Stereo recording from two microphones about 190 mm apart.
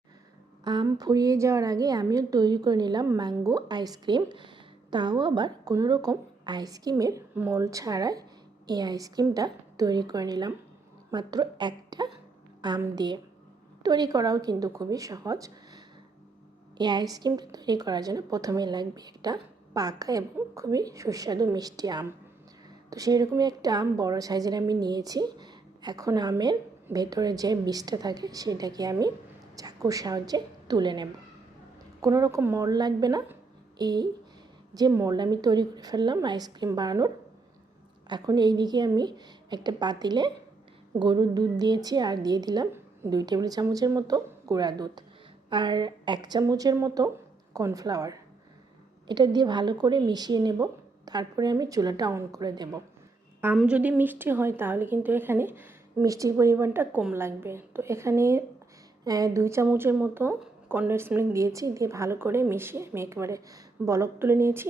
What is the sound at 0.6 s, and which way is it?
A woman's voice, 20° right (ahead or behind).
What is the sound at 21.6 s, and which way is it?
A woman's voice, 20° right (ahead or behind).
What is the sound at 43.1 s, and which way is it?
A woman's voice, 20° right (ahead or behind).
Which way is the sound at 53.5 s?
5° right (ahead or behind).